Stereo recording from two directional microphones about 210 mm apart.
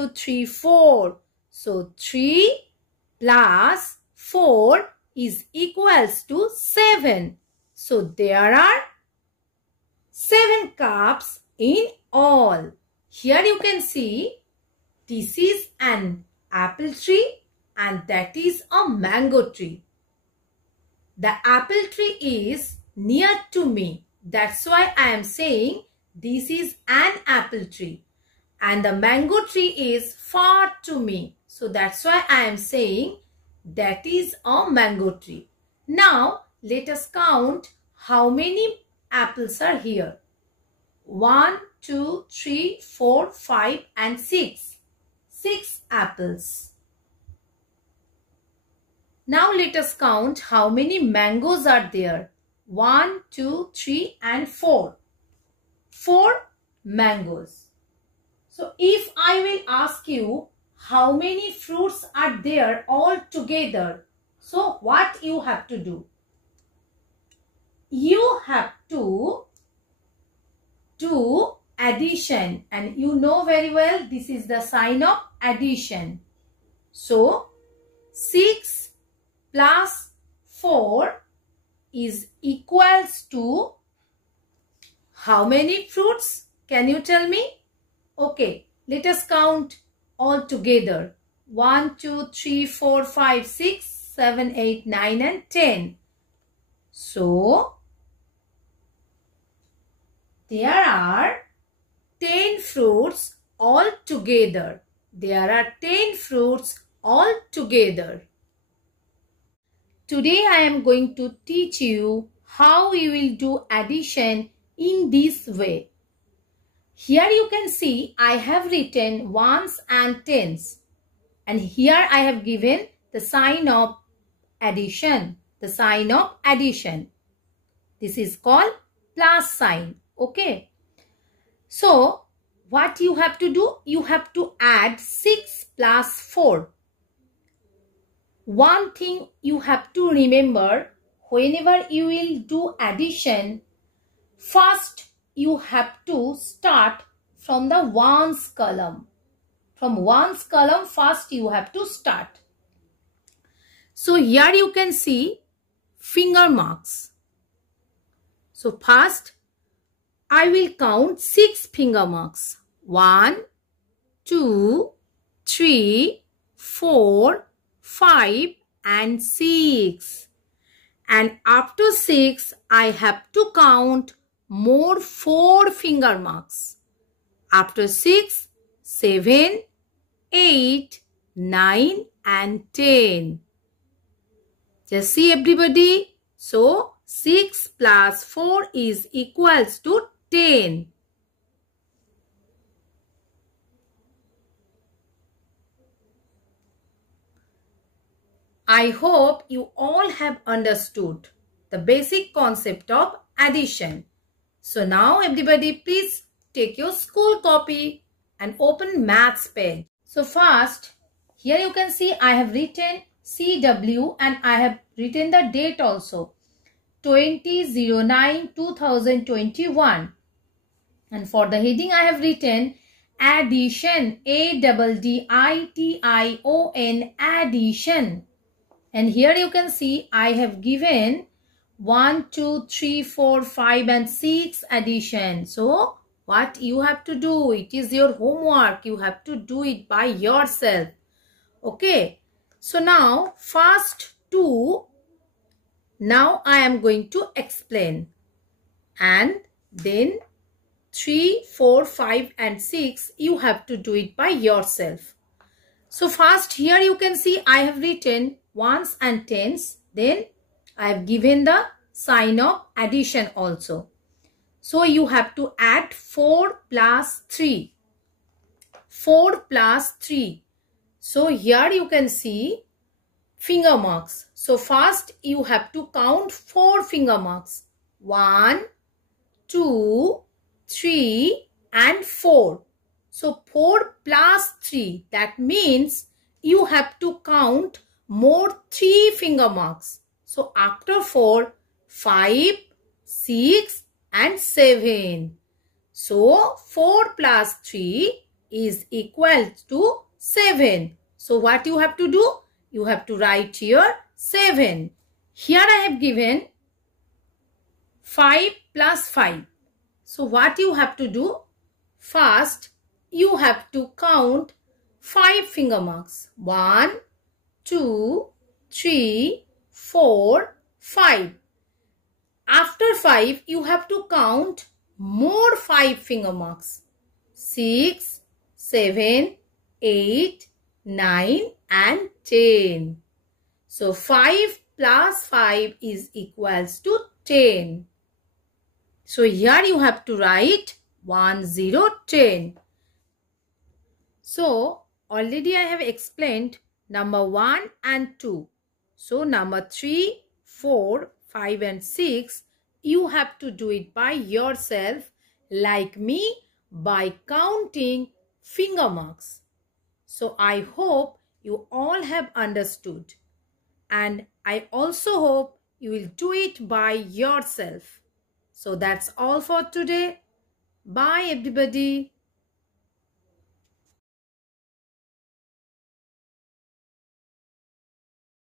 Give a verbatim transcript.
three, four. So three plus four is equals to seven. So there are seven cups in all. Here you can see this is an apple tree and that is a mango tree. The apple tree is near to me. That's why I am saying this is an apple tree. And the mango tree is far to me. So that's why I am saying that is a mango tree. Now let us count how many apples are here. one, two, three, four, five and six. Six apples. Now let us count how many mangoes are there. one, two, three and four. Four mangoes. So if I will ask you how many fruits are there all together, so what you have to do? You have to do addition, and you know very well this is the sign of addition. So six plus four is equals to how many fruits? Can you tell me? Okay, let us count all together. one, two, three, four, five, six, seven, eight, nine and ten. So there are ten fruits all together. There are ten fruits all together. Today I am going to teach you how you will do addition in this way. Here you can see I have written ones and tens. And here I have given the sign of addition. The sign of addition. This is called plus sign. Okay. So what you have to do? You have to add six plus four. One thing you have to remember, whenever you will do addition, first you have to start from the ones column. From ones column first you have to start. So here you can see finger marks. So first I will count six finger marks. One, two, three, four, five and six. And after six I have to count more four finger marks. After six, seven, eight, nine and ten. Just see everybody. So six plus four is equals to ten. I hope you all have understood the basic concept of addition. So now everybody please take your school copy and open maths page. So first, here you can see I have written C W and I have written the date also. twentieth oh nine two thousand twenty-one. And for the heading I have written addition, A D D I T I O N, addition. And here you can see I have given one, two, three, four, five and six addition. So what you have to do, it is your homework. You have to do it by yourself. Okay. So now first two, now I am going to explain. And then three, four, five and six, you have to do it by yourself. So first here you can see I have written ones and tens. Then I have given the sign of addition also. So you have to add four plus three. four plus three. So here you can see finger marks. So first you have to count four finger marks. one, two, three and four. So four plus three. That means you have to count more three finger marks. So after four, five, six and seven. So four plus three is equal to seven. So what you have to do? You have to write here seven. Here I have given five plus five. So what you have to do? First, you have to count five finger marks. one, two, three, four, five. After five, you have to count more five finger marks. six, seven, eight, nine and ten. So five plus five is equals to ten. So here you have to write one, zero, ten. So already I have explained number one and two. So number three, four, five and six, you have to do it by yourself like me by counting finger marks. So I hope you all have understood. And I also hope you will do it by yourself. So that's all for today. Bye everybody.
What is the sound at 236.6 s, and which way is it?
A woman's voice, 50° left (ahead or behind).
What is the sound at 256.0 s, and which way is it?
A woman's voice, 50° left (ahead or behind).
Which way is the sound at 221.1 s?
45° left (ahead or behind).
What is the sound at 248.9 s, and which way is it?
A woman's voice, 50° left (ahead or behind).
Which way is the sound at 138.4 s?
45° left (ahead or behind).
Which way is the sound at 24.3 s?
55° left (ahead or behind).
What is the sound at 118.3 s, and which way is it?
A woman's voice, 45° left (ahead or behind).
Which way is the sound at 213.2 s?
45° left (ahead or behind).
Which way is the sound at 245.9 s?
50° left (ahead or behind).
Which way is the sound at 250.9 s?
50° left (ahead or behind).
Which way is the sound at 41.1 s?
50° left (ahead or behind).